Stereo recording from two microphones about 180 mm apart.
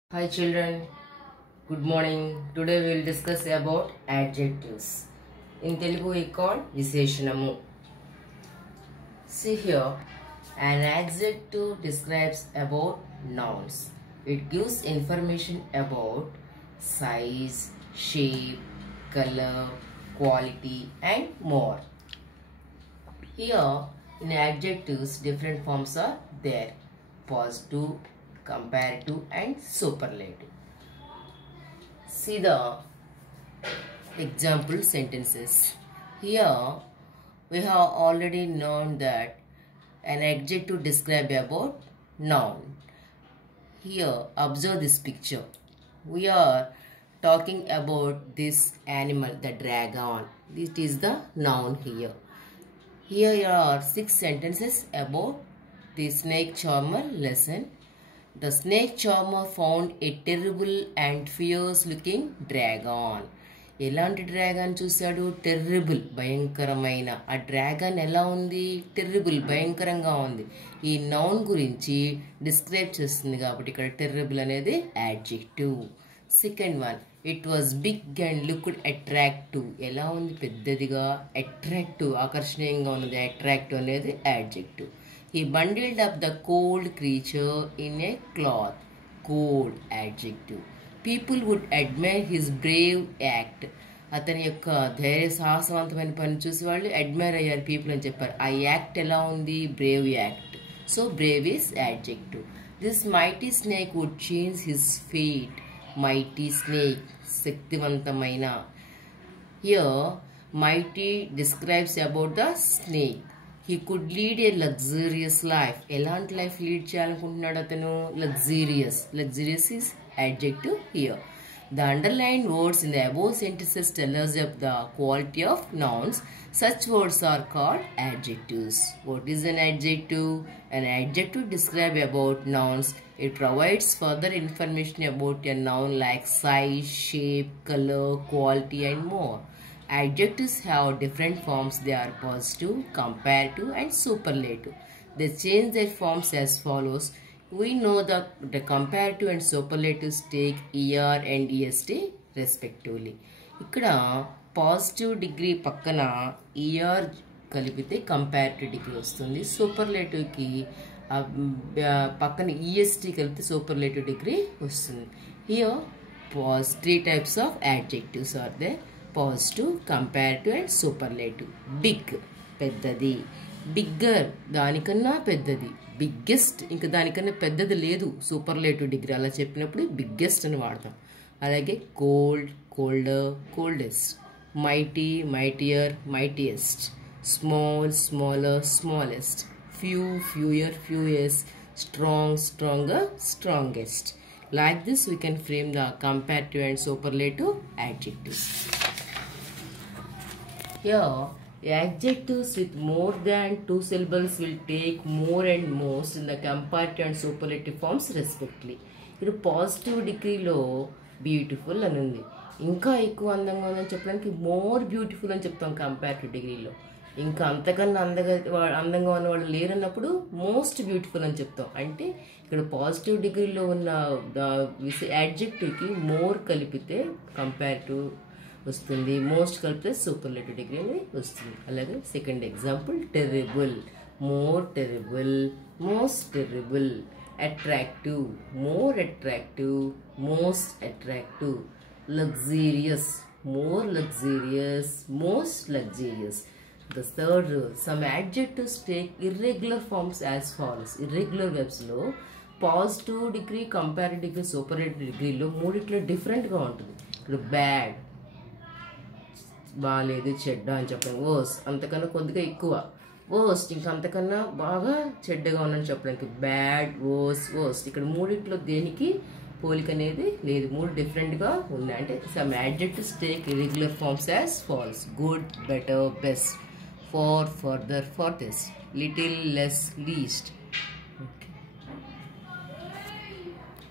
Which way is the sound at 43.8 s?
60° right (ahead or behind).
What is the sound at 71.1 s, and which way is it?
A woman's voice, 60° right (ahead or behind).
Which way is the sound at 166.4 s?
55° right (ahead or behind).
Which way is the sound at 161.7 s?
70° right (ahead or behind).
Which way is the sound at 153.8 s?
60° right (ahead or behind).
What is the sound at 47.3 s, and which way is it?
Speech, 60° right (ahead or behind).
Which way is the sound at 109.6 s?
60° right (ahead or behind).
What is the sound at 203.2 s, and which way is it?
Speech, 45° right (ahead or behind).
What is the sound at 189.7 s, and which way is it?
Speech, 55° right (ahead or behind).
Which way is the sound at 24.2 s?
75° right (ahead or behind).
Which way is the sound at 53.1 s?
60° right (ahead or behind).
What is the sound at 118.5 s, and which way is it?
Speech, 65° right (ahead or behind).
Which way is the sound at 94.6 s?
55° right (ahead or behind).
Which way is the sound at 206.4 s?
45° right (ahead or behind).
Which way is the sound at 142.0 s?
60° right (ahead or behind).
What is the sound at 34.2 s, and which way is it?
Speech, 60° right (ahead or behind).